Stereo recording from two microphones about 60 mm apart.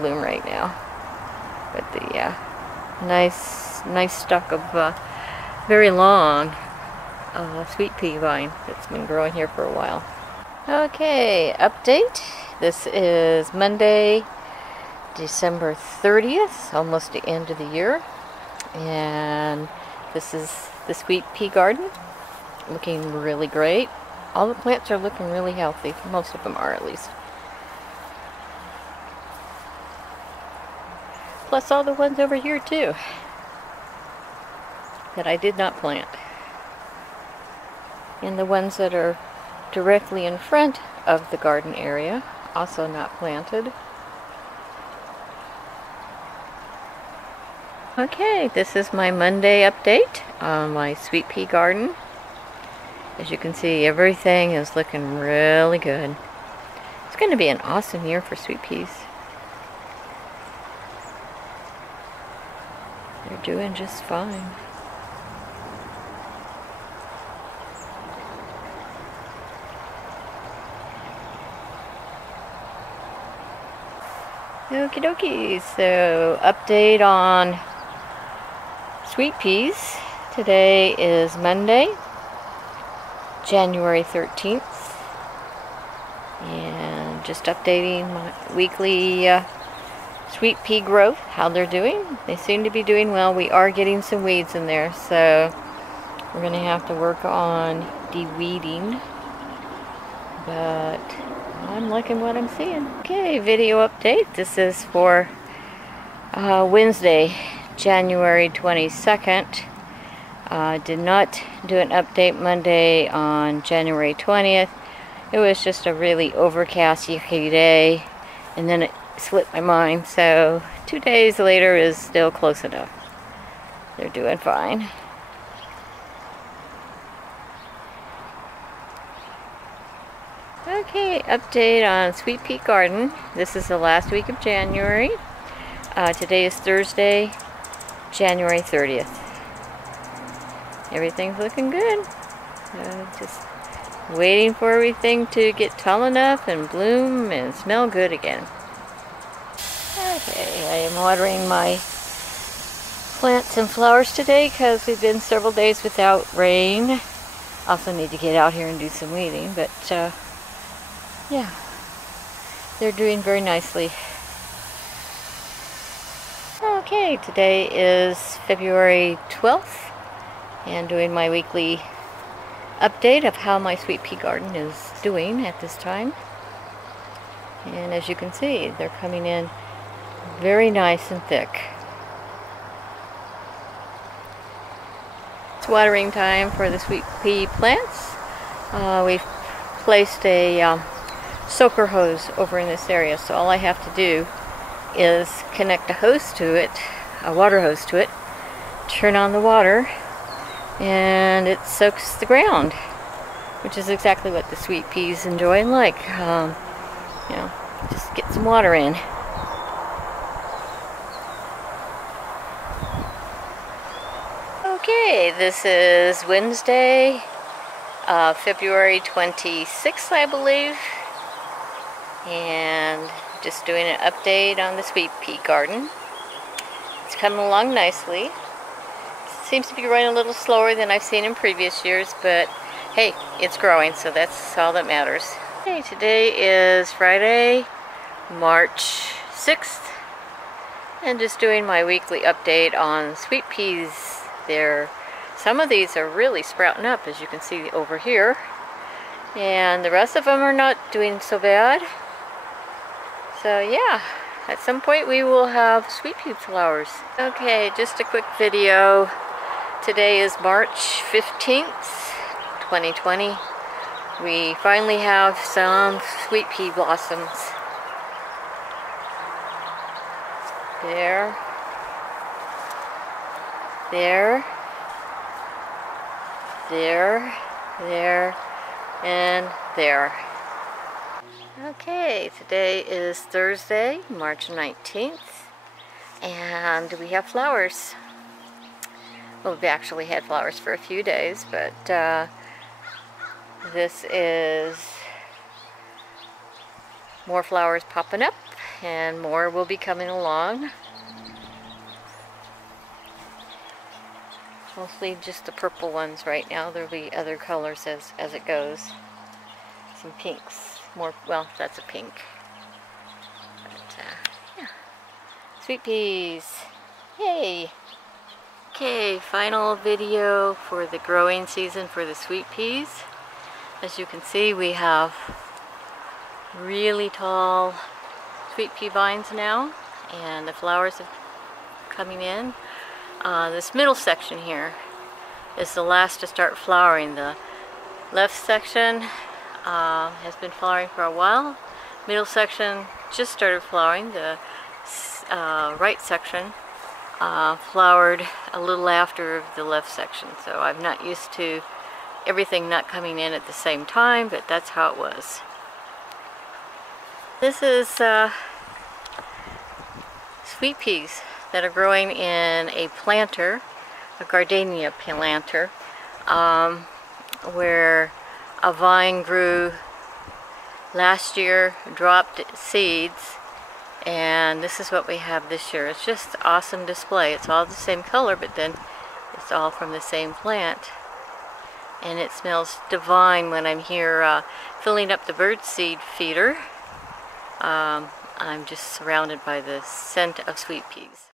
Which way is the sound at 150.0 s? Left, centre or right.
Right.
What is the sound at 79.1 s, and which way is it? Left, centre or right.
Speech, centre.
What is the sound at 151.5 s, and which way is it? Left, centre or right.
Speech, centre.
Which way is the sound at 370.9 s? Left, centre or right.
Centre.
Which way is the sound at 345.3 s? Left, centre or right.
Centre.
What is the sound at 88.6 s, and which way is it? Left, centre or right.
Speech, centre.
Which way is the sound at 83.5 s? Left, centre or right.
Centre.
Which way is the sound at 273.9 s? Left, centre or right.
Centre.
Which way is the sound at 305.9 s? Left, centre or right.
Centre.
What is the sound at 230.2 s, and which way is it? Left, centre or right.
Speech, centre.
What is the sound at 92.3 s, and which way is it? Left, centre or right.
Speech, centre.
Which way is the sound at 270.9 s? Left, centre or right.
Centre.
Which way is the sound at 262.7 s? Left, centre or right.
Centre.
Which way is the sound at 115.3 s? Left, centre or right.
Centre.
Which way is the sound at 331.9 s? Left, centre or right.
Centre.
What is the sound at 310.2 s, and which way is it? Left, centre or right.
Speech, centre.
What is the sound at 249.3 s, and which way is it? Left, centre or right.
Speech, centre.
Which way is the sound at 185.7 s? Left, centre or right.
Centre.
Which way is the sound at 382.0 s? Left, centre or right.
Centre.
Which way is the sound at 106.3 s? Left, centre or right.
Centre.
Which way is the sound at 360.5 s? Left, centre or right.
Centre.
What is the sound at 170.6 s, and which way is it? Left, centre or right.
Speech, centre.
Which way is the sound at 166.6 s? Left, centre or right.
Centre.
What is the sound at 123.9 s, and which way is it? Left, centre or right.
Speech, centre.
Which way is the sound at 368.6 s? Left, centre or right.
Centre.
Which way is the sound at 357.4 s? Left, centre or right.
Centre.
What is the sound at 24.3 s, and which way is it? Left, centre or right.
Speech, centre.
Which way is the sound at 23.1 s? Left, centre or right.
Centre.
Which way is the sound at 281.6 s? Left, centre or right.
Centre.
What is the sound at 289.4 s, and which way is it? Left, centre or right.
Speech, centre.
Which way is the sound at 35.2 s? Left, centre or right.
Centre.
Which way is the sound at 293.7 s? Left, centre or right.
Centre.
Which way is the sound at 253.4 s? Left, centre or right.
Centre.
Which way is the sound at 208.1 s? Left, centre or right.
Centre.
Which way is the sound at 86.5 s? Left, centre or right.
Centre.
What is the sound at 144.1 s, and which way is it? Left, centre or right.
Speech, centre.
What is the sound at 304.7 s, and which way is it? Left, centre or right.
Speech, centre.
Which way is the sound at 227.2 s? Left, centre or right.
Centre.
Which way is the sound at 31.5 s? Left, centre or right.
Centre.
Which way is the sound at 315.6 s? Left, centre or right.
Centre.